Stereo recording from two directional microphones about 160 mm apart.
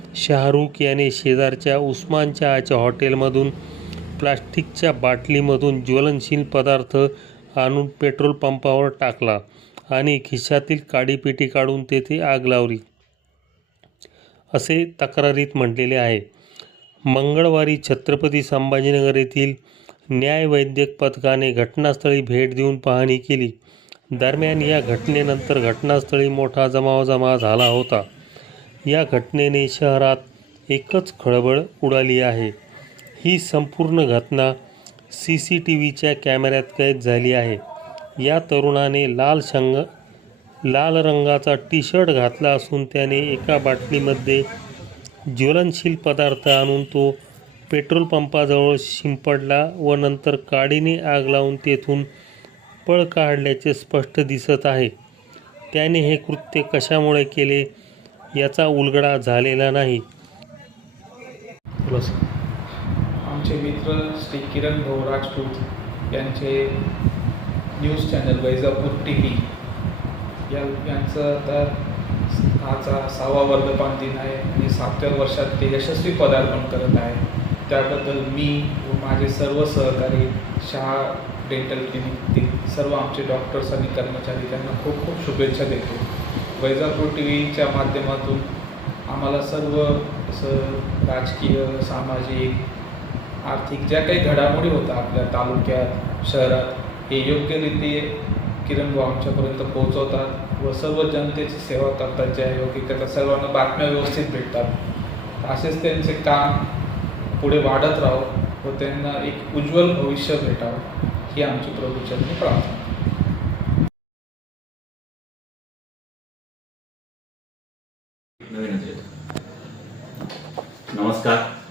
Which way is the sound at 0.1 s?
45° right (ahead or behind).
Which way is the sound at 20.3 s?
35° right (ahead or behind).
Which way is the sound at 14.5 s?
40° right (ahead or behind).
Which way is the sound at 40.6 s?
35° right (ahead or behind).